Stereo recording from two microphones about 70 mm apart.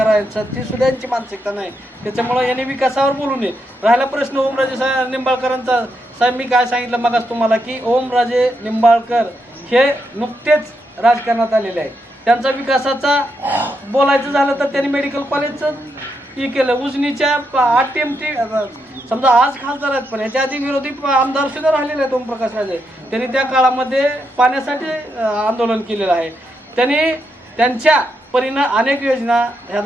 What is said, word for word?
करायचं ती सुद्धा यांची मानसिकता नाही. त्याच्यामुळे यांनी विकासावर बोलू नये. राहिला प्रश्न ओमराजे सा निंबाळकरांचा, साहेब मी काय सांगितलं मगाच तुम्हाला की ओमराजे निंबाळकर हे नुकतेच राजकारणात आलेले आहे. त्यांचा विकासाचा बोलायचं झालं तर त्यांनी मेडिकल कॉलेजचं हे केलं. उजनीच्या आठ टी एम टी समजा आज खासदार आहेत पण याच्या आधी विरोधी आमदार सुद्धा राहिलेले आहेत ओमप्रकाश राजे. त्यांनी त्या काळामध्ये पाण्यासाठी आंदोलन केलेलं आहे. त्यांनी त्यांच्या परीनं अनेक योजना ह्या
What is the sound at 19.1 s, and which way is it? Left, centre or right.
A man's voice, centre.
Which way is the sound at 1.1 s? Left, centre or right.
Centre.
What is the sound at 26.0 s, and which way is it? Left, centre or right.
A man's voice, right.